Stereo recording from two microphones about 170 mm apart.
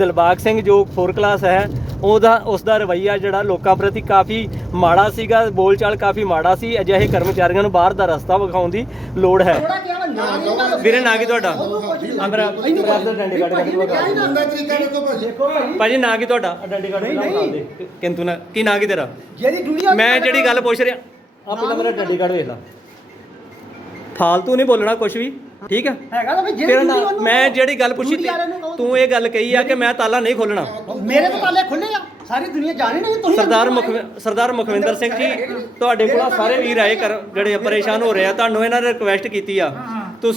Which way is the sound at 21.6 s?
25° left (ahead or behind).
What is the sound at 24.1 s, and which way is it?
A man's voice, 10° left (ahead or behind).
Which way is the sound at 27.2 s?
5° left (ahead or behind).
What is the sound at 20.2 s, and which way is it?
A man's voice, centre (ahead or behind).